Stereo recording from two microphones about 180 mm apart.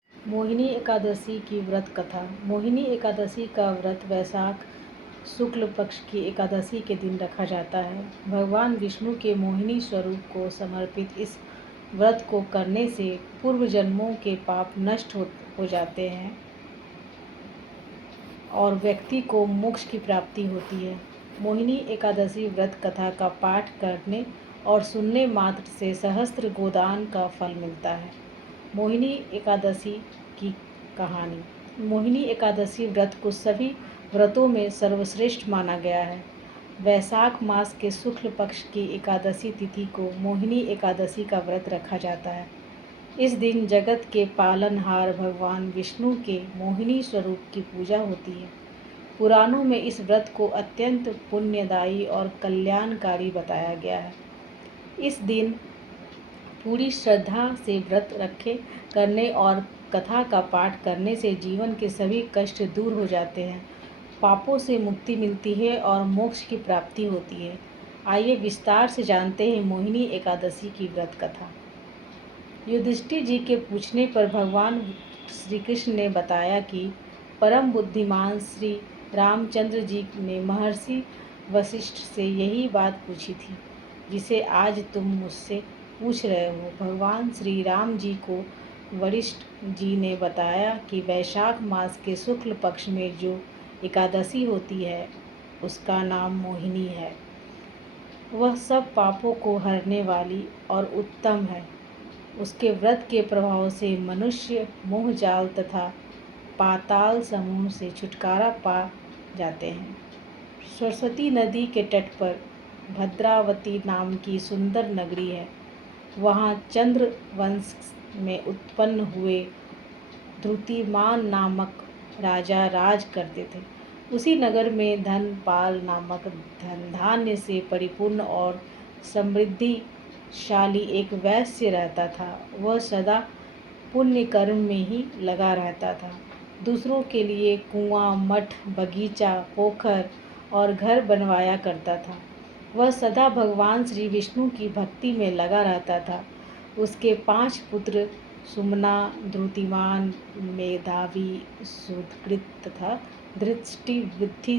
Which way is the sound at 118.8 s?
35° right (ahead or behind).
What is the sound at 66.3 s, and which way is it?
A woman's voice, 35° right (ahead or behind).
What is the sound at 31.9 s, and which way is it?
A woman's voice, 35° right (ahead or behind).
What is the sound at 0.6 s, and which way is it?
Speech, 35° right (ahead or behind).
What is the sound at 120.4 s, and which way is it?
A woman's voice, 35° right (ahead or behind).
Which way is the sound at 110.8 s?
35° right (ahead or behind).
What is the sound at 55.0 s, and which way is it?
Speech, 35° right (ahead or behind).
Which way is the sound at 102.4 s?
35° right (ahead or behind).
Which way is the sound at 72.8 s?
35° right (ahead or behind).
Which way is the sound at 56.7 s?
35° right (ahead or behind).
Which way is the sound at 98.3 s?
40° right (ahead or behind).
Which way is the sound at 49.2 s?
35° right (ahead or behind).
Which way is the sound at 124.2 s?
35° right (ahead or behind).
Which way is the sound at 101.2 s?
35° right (ahead or behind).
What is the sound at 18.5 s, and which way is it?
Speech, 40° right (ahead or behind).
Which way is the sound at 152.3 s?
35° right (ahead or behind).